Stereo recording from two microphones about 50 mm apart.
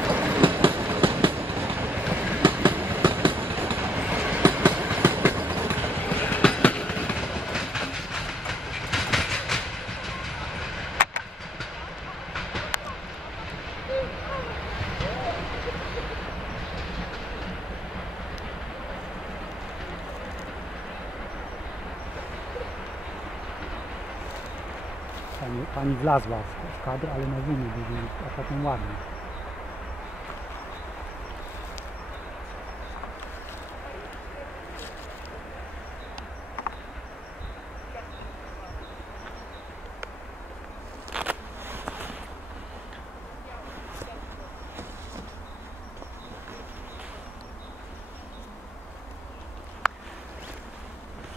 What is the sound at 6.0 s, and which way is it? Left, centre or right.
Train, left.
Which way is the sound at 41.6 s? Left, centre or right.
Right.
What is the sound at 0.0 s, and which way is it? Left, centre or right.
Train, right.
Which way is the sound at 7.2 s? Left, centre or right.
Centre.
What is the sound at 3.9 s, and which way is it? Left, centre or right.
Train, right.